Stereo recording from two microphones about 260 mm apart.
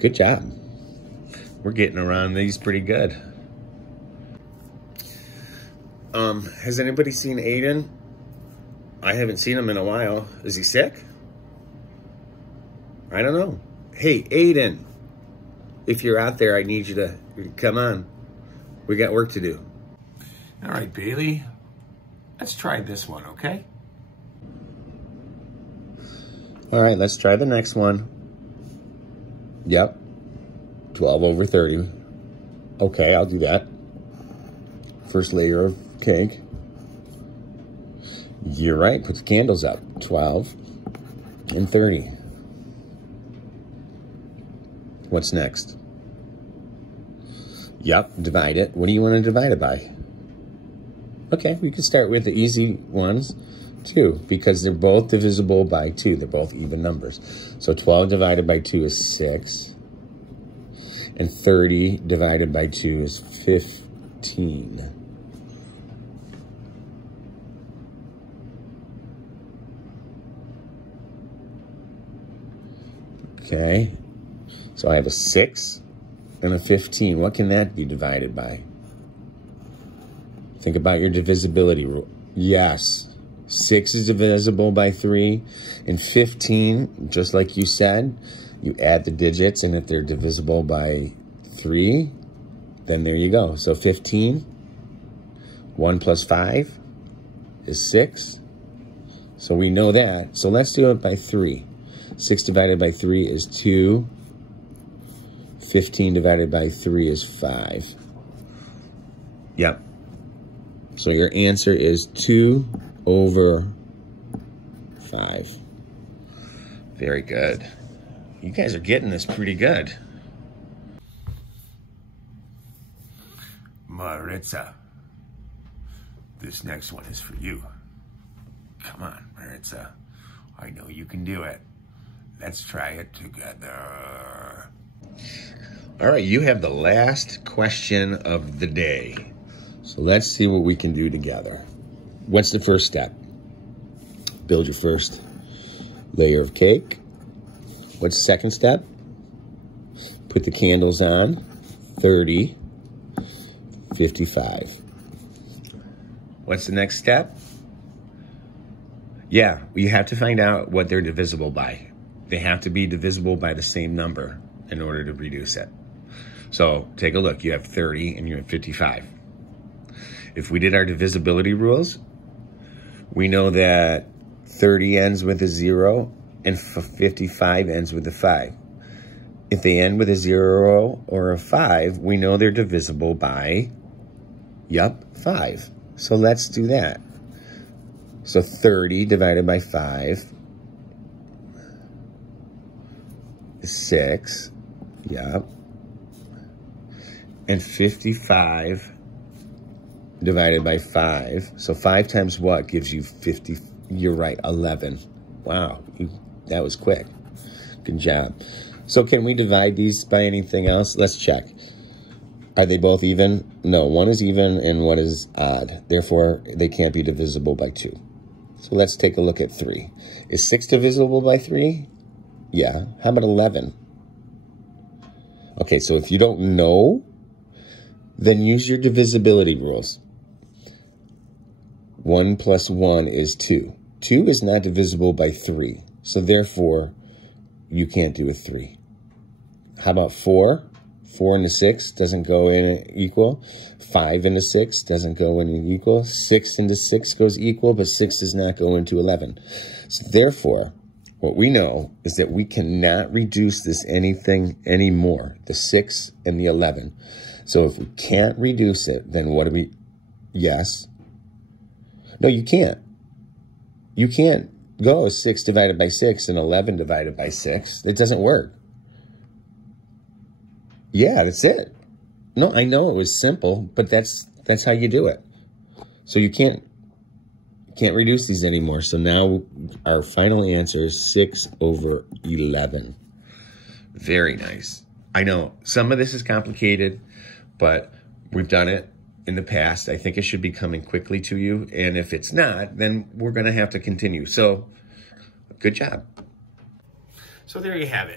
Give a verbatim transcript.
Good job. We're getting around these pretty good. Um, has anybody seen Aiden? I haven't seen him in a while. Is he sick? I don't know. Hey, Aiden, if you're out there, I need you to come on. We got work to do. All right, Bailey, let's try this one, okay? All right, let's try the next one. Yep, twelve over thirty. Okay, I'll do that. First layer of cake. You're right, put the candles up. twelve and thirty. What's next? Yep, divide it. What do you want to divide it by? Okay, we can start with the easy ones, two, because they're both divisible by two. They're both even numbers. So twelve divided by two is six. And thirty divided by two is fifteen. Okay, so I have a six and a fifteen. What can that be divided by? Think about your divisibility rule. Yes, six is divisible by three, and fifteen, just like you said, you add the digits, and if they're divisible by three, then there you go. So fifteen, one plus five is six. So we know that. So let's do it by three. six divided by three is two. fifteen divided by three is five. Yep. So your answer is two over five. Very good. You guys are getting this pretty good. Maritza, this next one is for you. Come on, Maritza. I know you can do it. Let's try it together. All right, you have the last question of the day. So let's see what we can do together. What's the first step? Build your first layer of cake. What's the second step? Put the candles on. thirty, fifty-five. What's the next step? Yeah, you have to find out what they're divisible by. They have to be divisible by the same number in order to reduce it. So take a look. You have thirty and you have fifty-five. If we did our divisibility rules, we know that thirty ends with a zero and fifty-five ends with a five. If they end with a zero or a five, we know they're divisible by, yup, five. So let's do that. So thirty divided by five is six, yup. And fifty-five divided by five. So five times what gives you fifty? You're right, eleven. Wow, you, that was quick. Good job. So can we divide these by anything else? Let's check. Are they both even? No, one is even and one is odd. Therefore, they can't be divisible by two. So let's take a look at three. Is six divisible by three? Yeah. How about eleven? Okay, so if you don't know, then use your divisibility rules. one plus one is two. two is not divisible by three. So therefore, you can't do a three. How about four? four into six doesn't go in equal. five into six doesn't go in equal. six into six goes equal, but six does not go into eleven. So therefore, what we know is that we cannot reduce this anything anymore, the six and the eleven. So if we can't reduce it, then what do we, yes. No, you can't. You can't go six divided by six and eleven divided by six. It doesn't work. Yeah, that's it. No, I know it was simple, but that's that's how you do it. So you can't can't reduce these anymore. So now our final answer is six over eleven. Very nice. I know some of this is complicated, but we've done it in the past. I think it should be coming quickly to you. And if it's not, then we're going to have to continue. So good job. So there you have it.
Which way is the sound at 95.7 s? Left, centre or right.
Centre.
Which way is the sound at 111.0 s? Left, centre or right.
Left.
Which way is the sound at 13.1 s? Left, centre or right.
Centre.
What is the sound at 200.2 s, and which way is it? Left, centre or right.
Speech, centre.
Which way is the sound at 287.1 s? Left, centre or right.
Centre.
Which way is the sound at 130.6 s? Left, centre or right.
Centre.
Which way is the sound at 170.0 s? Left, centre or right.
Centre.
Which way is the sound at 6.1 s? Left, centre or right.
Centre.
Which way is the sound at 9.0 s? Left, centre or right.
Centre.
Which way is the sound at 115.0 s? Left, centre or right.
Left.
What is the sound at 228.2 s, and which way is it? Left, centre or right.
Speech, centre.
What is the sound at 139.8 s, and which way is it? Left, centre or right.
Speech, left.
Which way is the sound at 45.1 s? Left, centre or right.
Centre.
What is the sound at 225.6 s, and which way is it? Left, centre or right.
Speech, centre.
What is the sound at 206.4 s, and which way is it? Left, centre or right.
Speech, centre.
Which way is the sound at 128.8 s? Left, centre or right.
Centre.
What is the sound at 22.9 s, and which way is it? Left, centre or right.
Speech, centre.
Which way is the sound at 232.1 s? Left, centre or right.
Centre.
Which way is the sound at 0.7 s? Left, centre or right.
Left.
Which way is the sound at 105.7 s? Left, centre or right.
Centre.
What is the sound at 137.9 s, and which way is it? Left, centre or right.
Speech, right.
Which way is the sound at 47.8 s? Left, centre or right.
Centre.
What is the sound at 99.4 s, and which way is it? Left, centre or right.
Speech, centre.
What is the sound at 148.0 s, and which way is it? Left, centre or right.
Speech, centre.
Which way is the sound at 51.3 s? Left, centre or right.
Centre.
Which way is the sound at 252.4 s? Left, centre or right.
Centre.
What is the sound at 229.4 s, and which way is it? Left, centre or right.
Speech, centre.